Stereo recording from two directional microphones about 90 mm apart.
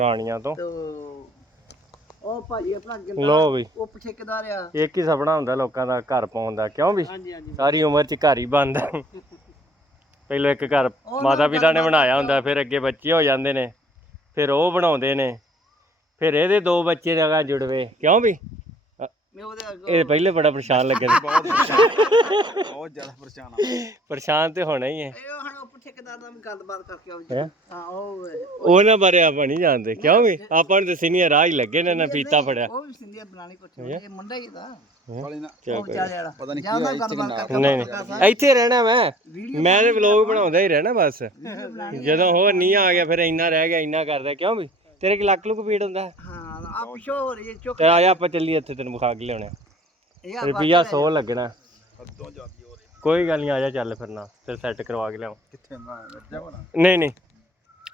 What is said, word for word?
ਰਾਣੀਆਂ ਤੋਂ ਉਹ ਭਾਜੀ ਆਪਣਾ ਗਿੰਦਾ ਲੋ ਵੀ ਉਹ ਠੇਕੇਦਾਰ ਆ ਇੱਕ ਹੀ ਸੁਪਨਾ ਹੁੰਦਾ ਲੋਕਾਂ ਦਾ ਘਰ ਪਾਉਣ ਦਾ ਕਿਉਂ ਵੀ ਹਾਂਜੀ ਹਾਂਜੀ ਸਾਰੀ ਉਮਰ ਚ ਘਰ ਹੀ ਬਣਦਾ ਪਹਿਲਾਂ ਇੱਕ ਘਰ ਮਾਤਾ ਪਿਤਾ ਨੇ ਬਣਾਇਆ ਹੁੰਦਾ ਫਿਰ ਅੱਗੇ ਬੱਚੇ ਹੋ ਜਾਂਦੇ ਨੇ ਫਿਰ ਉਹ ਬਣਾਉਂਦੇ ਨੇ ਫਿਰ ਇਹਦੇ ਦੋ ਬੱਚੇ ਜਗ੍ਹਾ ਜੁੜਵੇ ਕਿਉਂ ਵੀ ਇਹ ਪਹਿਲੇ ਬੜਾ ਪਰੇਸ਼ਾਨ ਲੱਗੇ ਬਹੁਤ ਬਹੁਤ ਜ਼ਿਆਦਾ ਪਰੇਸ਼ਾਨ ਪਰੇਸ਼ਾਨ ਤੇ ਹੋਣਾ ਹੀ ਹੈ ਠੇਕੇਦਾਰ ਨਾਲ ਗੱਲਬਾਤ ਕਰਕੇ ਆਓ ਹਾਂ ਉਹ ਉਹਨਾਂ ਬਾਰੇ ਆਪਾਂ ਨਹੀਂ ਜਾਣਦੇ ਕਿਉਂ ਵੀ ਆਪਾਂ ਨੂੰ ਤਾਂ ਸੀਨੀਅਰ ਰਾਹ ਹੀ ਲੱਗੇ ਨੇ ਨਾ ਫੀਤਾ ਫੜਿਆ ਉਹ ਵੀ ਸਿੰਧੀਆ ਬਣਾਣੀ ਕੁਛ ਇਹ ਮੁੰਡਾ ਹੀ ਦਾ ਪਤਾ ਨਹੀਂ ਕੀ ਨਹੀਂ ਇੱਥੇ ਰਹਿਣਾ ਮੈਂ ਮੈਂ ਤੇ ਵਲੋਗ ਬਣਾਉਂਦਾ ਹੀ ਰਹਿਣਾ ਬਸ ਜਦੋਂ ਹੋਰ ਨਹੀਂ ਆ ਗਿਆ ਫਿਰ ਇੰਨਾ ਰਹਿ ਗਿਆ ਇੰਨਾ ਕਰਦਾ ਕਿਉਂ ਵੀ ਤੇਰੇ ਕਿ ਲੱਕ ਲੁੱਕ ਪੀੜ ਹੁੰਦਾ ਹਾਂ ਆ ਪਿਛੋ ਹੋ ਰਹੀ ਚੁੱਕ ਤੇ ਆਇਆ ਆਪਾਂ ਚੱਲੀਏ ਇੱਥੇ ਤੈਨੂੰ ਵਿਖਾ ਕੇ ਲਿਆਉਣੇ ਰੁਪਈਆ ਸੌ ਲੱਗਣਾ ਹੱਦੋਂ ਜ਼ਿਆਦੀ ਹੋ ਰਹੀ ਕੋਈ ਗੱਲ ਨਹੀਂ ਆ ਜਾ ਚੱਲ ਫਿਰ ਨਾ ਤੇ ਸੈੱਟ ਕਰਵਾ ਕੇ ਲਿਆਓ ਕਿੱਥੇ ਮੈਂ ਨਹੀਂ ਨਹੀਂ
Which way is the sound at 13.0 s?
30° right (ahead or behind).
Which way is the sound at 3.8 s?
5° left (ahead or behind).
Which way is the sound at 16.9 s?
30° right (ahead or behind).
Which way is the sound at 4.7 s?
35° right (ahead or behind).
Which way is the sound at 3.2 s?
60° right (ahead or behind).